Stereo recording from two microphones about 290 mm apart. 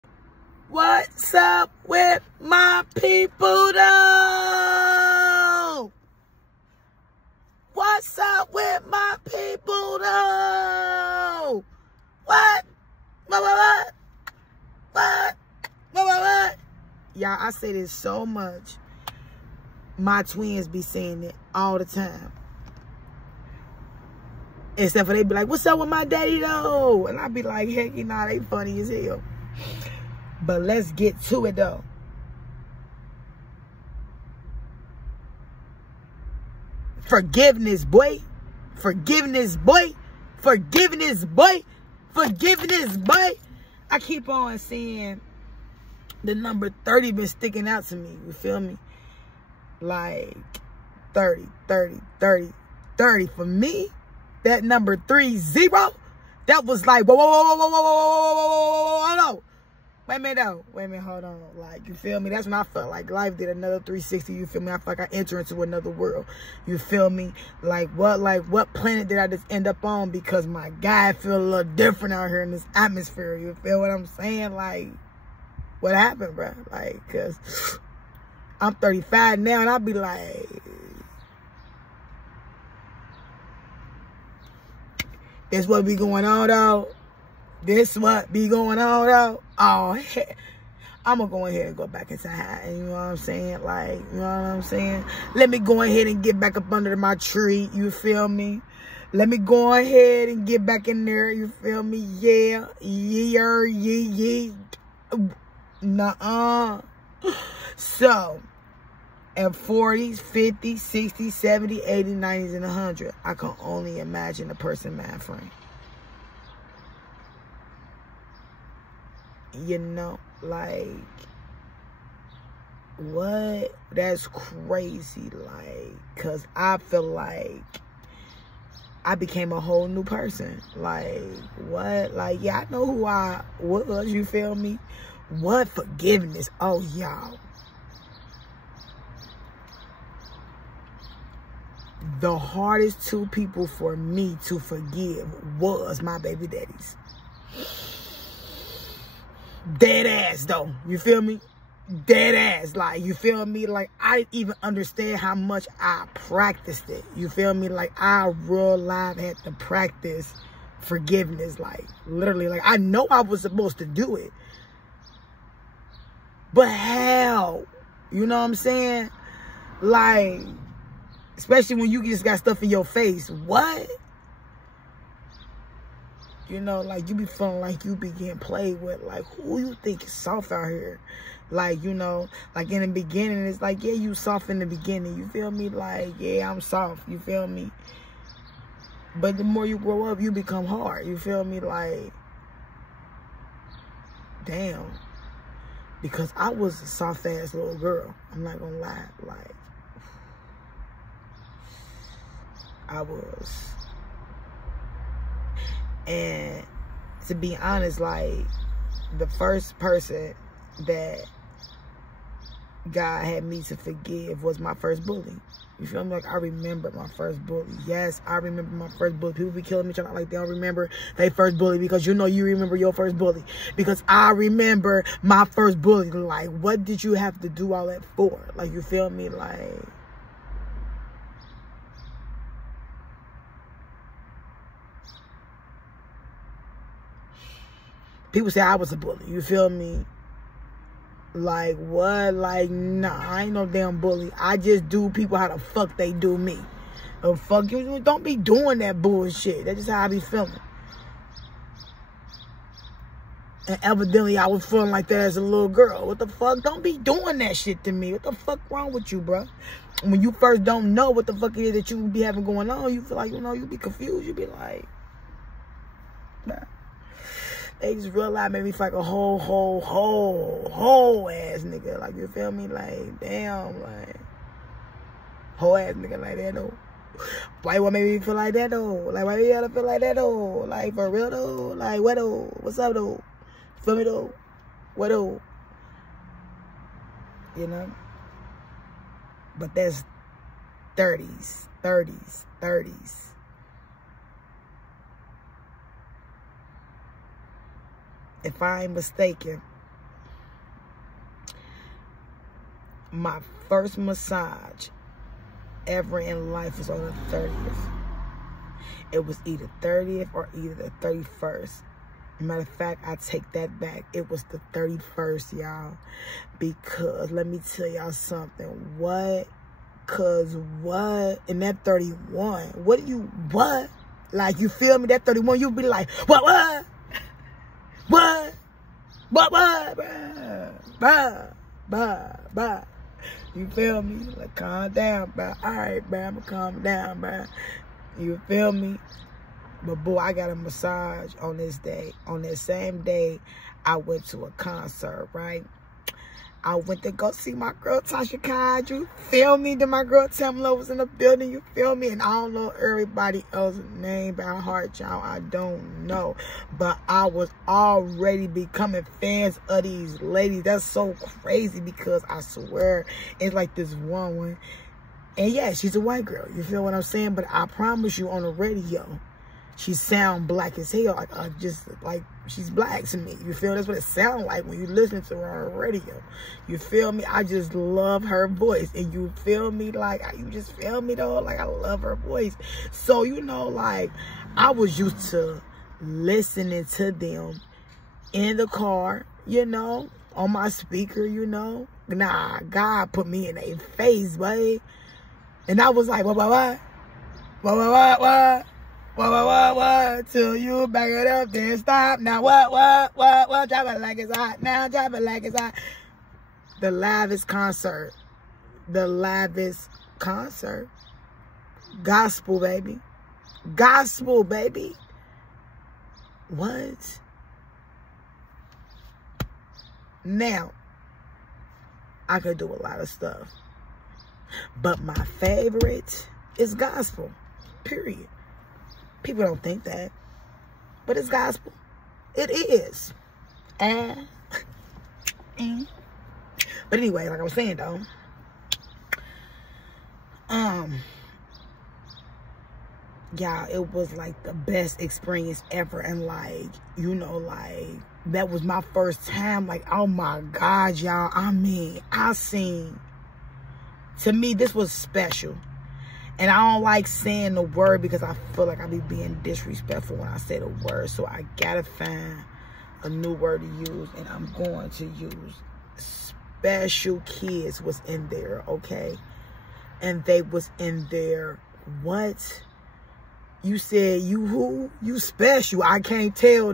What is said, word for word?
What's up with my people though? What's up with my people though? What? What? What? What? What? What? What? Y'all, I say this so much. My twins be saying it all the time. Except for they be like, what's up with my daddy though? And I be like, heck, you know, they funny as hell. But let's get to it though. Forgiveness, boy. Forgiveness, boy. Forgiveness, boy. Forgiveness, boy. I keep on saying the number thirty been sticking out to me. You feel me? Like thirty, thirty, thirty, thirty. For me, that number three, zero, that was like, whoa, whoa, whoa, whoa, whoa, whoa, whoa, whoa, whoa, whoa, whoa. Wait a minute though. Wait a minute, hold on. Like, you feel me? That's when I felt like life did another three sixty. You feel me? I felt like I entered into another world. You feel me? Like what, like what planet did I just end up on? Because my guy feel a little different out here in this atmosphere. You feel what I'm saying? Like, what happened, bro? Like, cause I'm thirty-five now and I'll be like, this what be going on though? This what be going on though? Oh, heck. I'm going to go ahead and go back inside. You know what I'm saying? Like, you know what I'm saying? Let me go ahead and get back up under my tree. You feel me? Let me go ahead and get back in there. You feel me? Yeah. Yeah. Yeah. Yeah. Nuh-uh. So, at forties, fifties, sixties, seventies, eighties, nineties, and one hundred, I can only imagine a person mind frame. You know, like, what? That's crazy, like, because I feel like I became a whole new person. Like, what? Like, yeah, I know who I was, you feel me? What forgiveness? Oh, y'all. The hardest two people for me to forgive was my baby daddies. Dead ass though, you feel me? Dead ass, like, you feel me? Like, I didn't even understand how much I practiced it. You feel me? Like, I real life had to practice forgiveness, like, literally. Like, I know I was supposed to do it, but how? You know what I'm saying? Like, especially when you just got stuff in your face. What? You know, like, you be feeling like you be getting played with. Like, who you think is soft out here? Like, you know, like, in the beginning, it's like, yeah, you soft in the beginning. You feel me? Like, yeah, I'm soft. You feel me? But the more you grow up, you become hard. You feel me? Like, damn. Because I was a soft-ass little girl. I'm not gonna lie. Like, I was... And to be honest, like, the first person that God had me to forgive was my first bully. You feel me? Like, I remember my first bully. Yes, I remember my first bully. People be killing me trying to, like, they don't remember their first bully, because you know you remember your first bully. Because I remember my first bully. Like, what did you have to do all that for? Like, you feel me? Like... People say I was a bully. You feel me? Like, what? Like, nah, I ain't no damn bully. I just do people how the fuck they do me. The fuck you don't be doing that bullshit. That's just how I be feeling. And evidently, I was feeling like that as a little girl. What the fuck? Don't be doing that shit to me. What the fuck wrong with you, bro? When you first don't know what the fuck it is that you be having going on, you feel like, you know, you be confused. You be like, nah. They just realized made me feel like a whole, whole, whole, whole ass nigga. Like, you feel me? Like, damn, like, whole ass nigga like that, though. Why what made me feel like that, though? Like, why you gotta feel like that, though? Like, for real, though? Like, what, though? What's up, though? Feel me, though? What, though? You know? But that's thirties, thirties, thirties. If I ain't mistaken, my first massage ever in life was on the thirtieth. It was either thirtieth or either the thirty-first. Matter of fact, I take that back. It was the thirty-first, y'all. Because let me tell y'all something. What? Cause what? In that thirty-one, what do you, what? Like, you feel me? That thirty-one, you be like, what, what? What? What, what? Bruh, bruh, bruh, bruh. You feel me? Like, calm down, bruh. All right, bruh, I'm gonna calm down, bruh. You feel me? But, boy, I got a massage on this day. On that same day, I went to a concert, right? I went to go see my girl, Tasha Cobb. You feel me? Then my girl, Tamla, was in the building. You feel me? And I don't know everybody else's name by heart, y'all. I don't know. But I was already becoming fans of these ladies. That's so crazy because I swear it's like this one one. And, yeah, she's a white girl. You feel what I'm saying? But I promise you on the radio, she sound black as hell. Like, uh, just like she's black to me. You feel? That's what it sounds like when you listen to her on the radio. You feel me? I just love her voice. And you feel me? Like, you just feel me though? Like, I love her voice. So, you know, like, I was used to listening to them in the car, you know, on my speaker, you know. Nah, God put me in a face, babe. And I was like, what, what, what? What, what, what, what? What, what, what, what, till you back it up, then stop. Now, what, what, what, what, drop it like it's hot. Now, drop it like it's hot. The loudest concert. The loudest concert. Gospel, baby. Gospel, baby. What? Now, I could do a lot of stuff. But my favorite is gospel, period. People don't think that, but it's gospel. It is. And, and. But anyway, like I was saying though, um, yeah, it was like the best experience ever. And like, you know, like that was my first time. Like, oh my God, y'all. I mean, I seen, to me, this was special. And I don't like saying the word because I feel like I be being disrespectful when I say the word. So I gotta find a new word to use. And I'm going to use special kids was in there, okay? And they was in there. What? You said you who? You special. I can't tell.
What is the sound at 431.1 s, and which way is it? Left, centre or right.
Speech, centre.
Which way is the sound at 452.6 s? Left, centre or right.
Centre.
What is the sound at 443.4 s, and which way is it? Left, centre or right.
Speech, centre.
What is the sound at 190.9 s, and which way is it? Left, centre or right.
Speech, centre.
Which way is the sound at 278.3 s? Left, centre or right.
Centre.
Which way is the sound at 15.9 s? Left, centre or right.
Centre.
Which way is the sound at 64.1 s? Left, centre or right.
Centre.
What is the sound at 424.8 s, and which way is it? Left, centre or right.
Speech, centre.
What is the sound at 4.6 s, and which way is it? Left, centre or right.
Chicken, centre.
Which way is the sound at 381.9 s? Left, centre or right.
Centre.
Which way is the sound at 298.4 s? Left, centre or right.
Centre.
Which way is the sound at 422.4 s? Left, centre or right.
Centre.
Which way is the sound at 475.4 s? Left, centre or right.
Centre.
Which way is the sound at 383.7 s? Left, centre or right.
Centre.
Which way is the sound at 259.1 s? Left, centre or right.
Centre.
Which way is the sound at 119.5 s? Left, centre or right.
Centre.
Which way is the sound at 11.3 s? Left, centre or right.
Centre.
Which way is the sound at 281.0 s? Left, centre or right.
Centre.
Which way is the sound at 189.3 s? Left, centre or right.
Centre.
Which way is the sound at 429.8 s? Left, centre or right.
Centre.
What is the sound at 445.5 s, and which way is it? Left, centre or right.
Speech, centre.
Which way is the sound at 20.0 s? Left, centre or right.
Centre.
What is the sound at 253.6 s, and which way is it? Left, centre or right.
Speech, centre.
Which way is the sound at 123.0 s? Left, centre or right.
Centre.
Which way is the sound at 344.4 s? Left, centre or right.
Centre.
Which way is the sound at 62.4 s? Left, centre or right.
Centre.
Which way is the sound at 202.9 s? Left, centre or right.
Centre.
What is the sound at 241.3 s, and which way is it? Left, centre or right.
Speech, centre.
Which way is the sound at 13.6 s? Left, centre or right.
Centre.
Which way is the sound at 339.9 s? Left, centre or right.
Centre.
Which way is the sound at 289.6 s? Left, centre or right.
Centre.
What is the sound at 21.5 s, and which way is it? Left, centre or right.
Quack, centre.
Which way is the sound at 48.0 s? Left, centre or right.
Centre.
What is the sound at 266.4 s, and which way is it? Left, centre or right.
Oink, centre.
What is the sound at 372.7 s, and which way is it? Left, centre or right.
Speech, centre.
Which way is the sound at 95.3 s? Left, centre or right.
Centre.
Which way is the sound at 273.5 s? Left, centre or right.
Centre.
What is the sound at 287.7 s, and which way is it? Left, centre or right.
Speech, centre.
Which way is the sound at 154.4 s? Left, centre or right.
Centre.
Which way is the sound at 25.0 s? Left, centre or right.
Centre.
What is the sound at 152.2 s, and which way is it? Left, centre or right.
Speech, centre.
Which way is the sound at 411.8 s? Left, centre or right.
Centre.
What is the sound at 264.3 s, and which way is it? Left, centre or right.
Speech, centre.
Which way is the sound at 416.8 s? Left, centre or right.
Centre.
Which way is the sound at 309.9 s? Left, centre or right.
Centre.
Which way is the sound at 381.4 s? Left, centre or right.
Centre.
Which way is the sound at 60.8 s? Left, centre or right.
Centre.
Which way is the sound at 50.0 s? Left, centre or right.
Centre.